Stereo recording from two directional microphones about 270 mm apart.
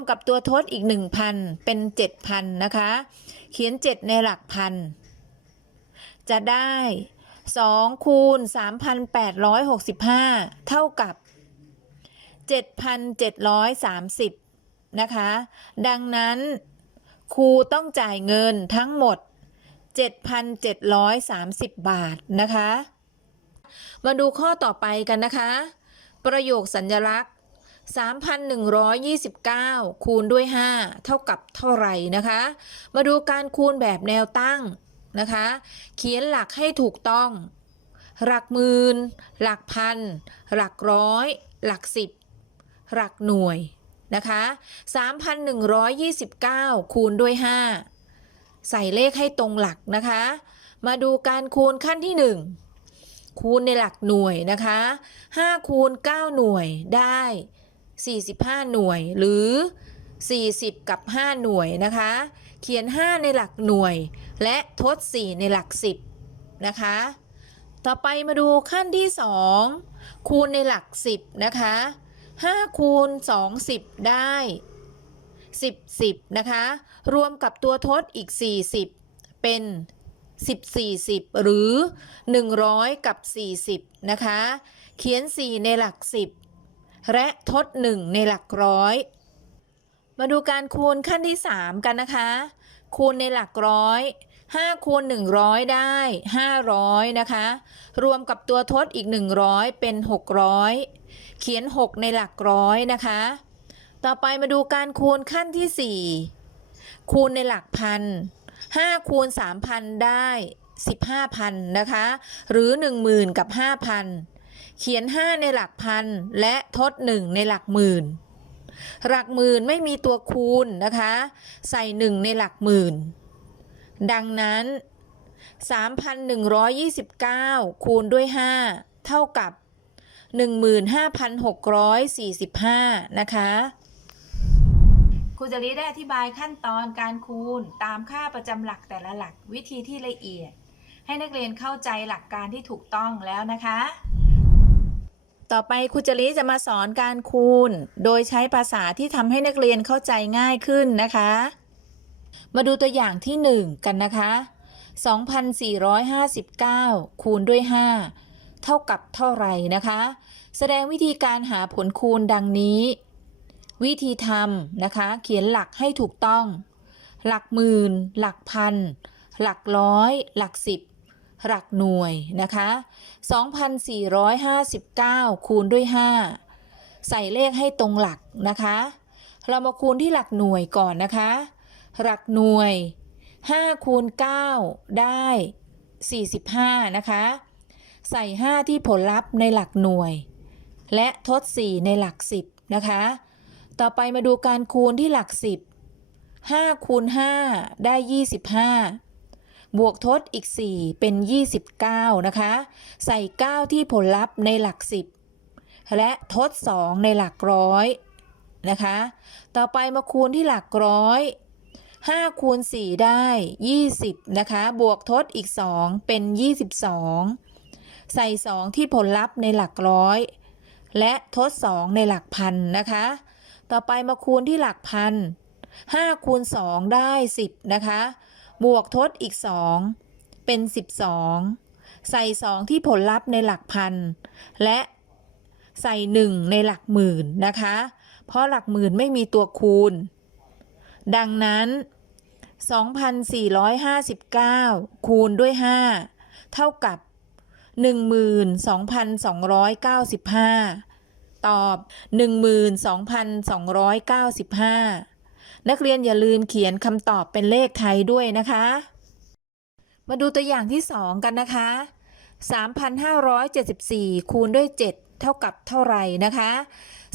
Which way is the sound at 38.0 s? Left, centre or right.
Right.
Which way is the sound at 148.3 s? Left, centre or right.
Right.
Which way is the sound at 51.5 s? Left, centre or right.
Right.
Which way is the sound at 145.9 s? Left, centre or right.
Right.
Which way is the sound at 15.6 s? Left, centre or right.
Right.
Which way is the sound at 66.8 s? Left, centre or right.
Right.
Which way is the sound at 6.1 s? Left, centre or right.
Right.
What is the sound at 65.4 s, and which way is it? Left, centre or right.
Speech, right.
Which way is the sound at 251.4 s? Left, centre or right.
Right.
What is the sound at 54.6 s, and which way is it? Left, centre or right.
Speech, right.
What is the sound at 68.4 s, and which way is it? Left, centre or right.
Speech, right.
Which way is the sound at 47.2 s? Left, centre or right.
Right.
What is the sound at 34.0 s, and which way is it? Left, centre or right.
Speech, right.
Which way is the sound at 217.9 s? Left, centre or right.
Right.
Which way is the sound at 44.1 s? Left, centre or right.
Right.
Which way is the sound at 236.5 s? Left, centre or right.
Right.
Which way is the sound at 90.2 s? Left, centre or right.
Right.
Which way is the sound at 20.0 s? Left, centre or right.
Right.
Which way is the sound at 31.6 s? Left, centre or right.
Right.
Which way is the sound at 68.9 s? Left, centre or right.
Right.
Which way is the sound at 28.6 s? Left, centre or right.
Right.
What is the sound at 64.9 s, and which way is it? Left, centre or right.
Speech, right.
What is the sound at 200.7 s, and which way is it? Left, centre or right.
A woman's voice, right.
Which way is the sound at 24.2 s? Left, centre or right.
Right.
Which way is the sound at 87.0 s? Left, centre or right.
Right.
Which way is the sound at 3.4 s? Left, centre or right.
Right.